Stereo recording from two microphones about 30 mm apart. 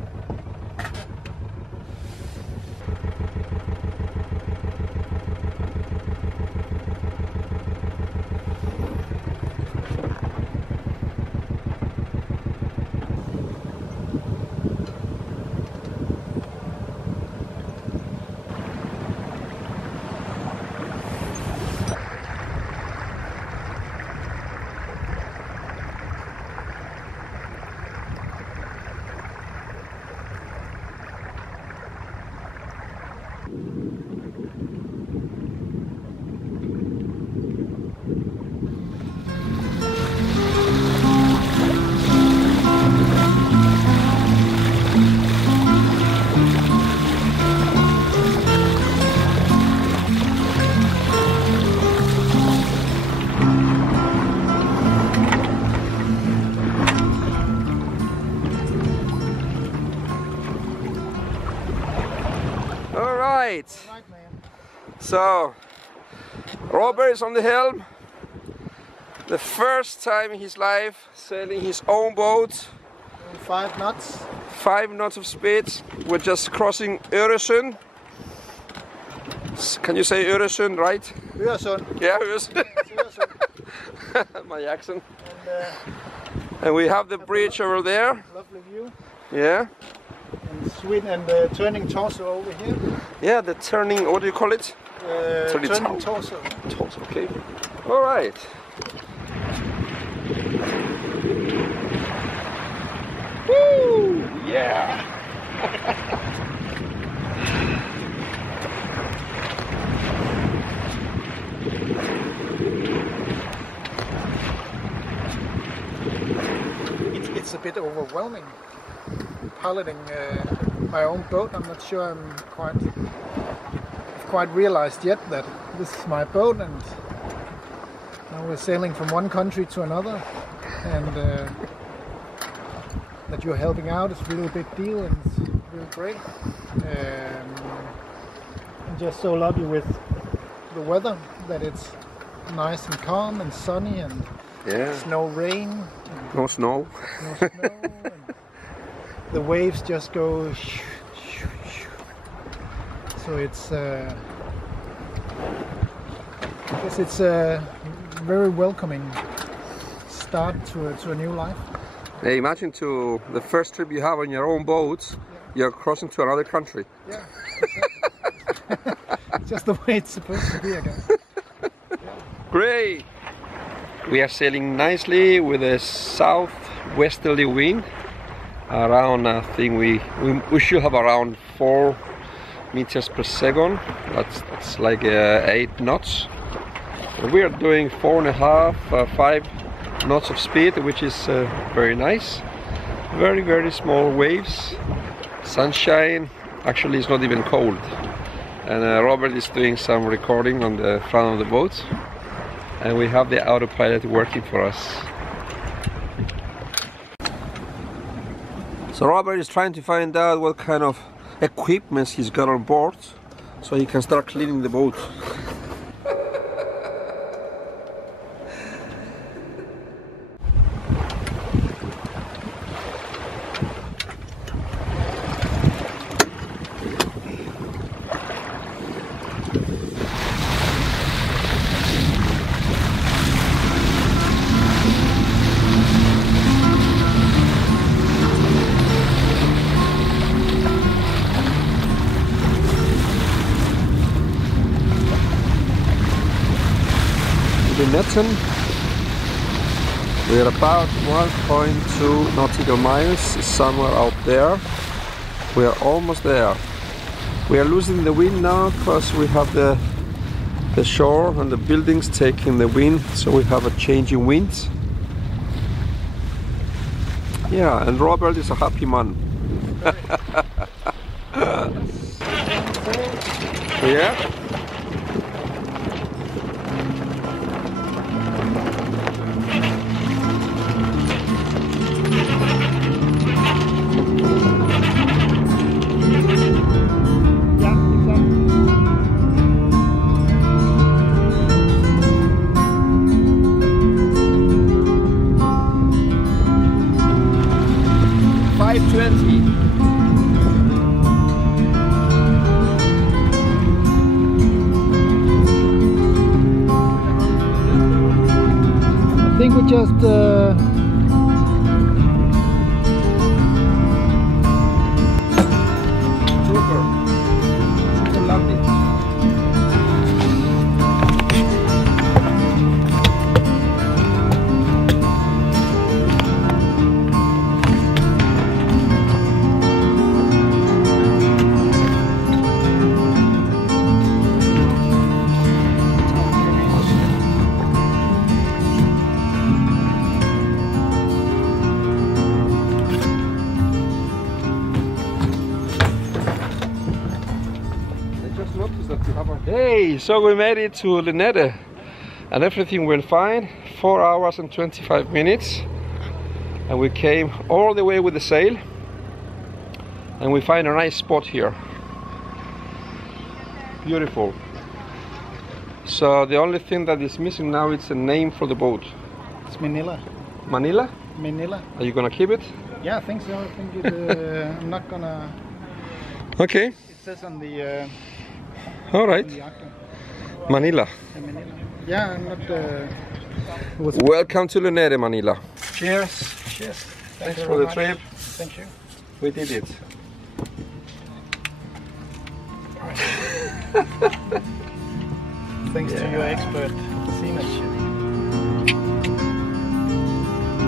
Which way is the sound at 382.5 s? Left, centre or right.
Left.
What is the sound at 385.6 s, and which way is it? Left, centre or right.
Speech, centre.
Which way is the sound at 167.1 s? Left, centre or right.
Right.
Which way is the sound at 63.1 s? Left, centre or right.
Centre.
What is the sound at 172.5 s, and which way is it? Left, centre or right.
Speech, right.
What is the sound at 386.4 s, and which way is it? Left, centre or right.
Speech, centre.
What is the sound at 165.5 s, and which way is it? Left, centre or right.
Speech, right.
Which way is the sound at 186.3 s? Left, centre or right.
Left.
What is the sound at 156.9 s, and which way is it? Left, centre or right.
Speech, centre.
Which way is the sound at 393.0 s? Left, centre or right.
Right.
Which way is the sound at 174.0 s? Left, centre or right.
Centre.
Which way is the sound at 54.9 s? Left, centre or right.
Right.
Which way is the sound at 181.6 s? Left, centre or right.
Right.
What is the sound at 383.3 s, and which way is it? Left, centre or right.
Speech, centre.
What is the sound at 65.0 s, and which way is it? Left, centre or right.
Speech, centre.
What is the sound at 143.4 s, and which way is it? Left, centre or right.
Speech, centre.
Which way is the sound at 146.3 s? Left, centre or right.
Right.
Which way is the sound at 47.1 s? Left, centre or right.
Centre.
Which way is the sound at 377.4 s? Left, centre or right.
Centre.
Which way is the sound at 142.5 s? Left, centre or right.
Left.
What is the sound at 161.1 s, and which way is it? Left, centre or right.
Speech, centre.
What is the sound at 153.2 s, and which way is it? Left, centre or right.
Speech, centre.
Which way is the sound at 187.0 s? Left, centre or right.
Left.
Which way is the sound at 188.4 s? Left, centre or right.
Right.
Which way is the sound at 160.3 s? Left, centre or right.
Centre.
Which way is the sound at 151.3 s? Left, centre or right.
Centre.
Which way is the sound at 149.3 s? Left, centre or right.
Left.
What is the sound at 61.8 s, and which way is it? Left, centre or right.
Boat, left.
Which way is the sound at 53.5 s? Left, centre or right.
Left.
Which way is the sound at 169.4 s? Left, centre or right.
Centre.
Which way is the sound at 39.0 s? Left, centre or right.
Centre.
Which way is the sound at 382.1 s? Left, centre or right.
Left.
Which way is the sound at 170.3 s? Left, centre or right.
Right.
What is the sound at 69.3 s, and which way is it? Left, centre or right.
Speech, centre.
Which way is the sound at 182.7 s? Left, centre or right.
Centre.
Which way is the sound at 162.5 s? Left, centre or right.
Right.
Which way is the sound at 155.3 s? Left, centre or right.
Left.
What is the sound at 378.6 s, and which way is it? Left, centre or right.
A man's voice, left.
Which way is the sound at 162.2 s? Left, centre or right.
Centre.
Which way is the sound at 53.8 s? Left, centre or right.
Left.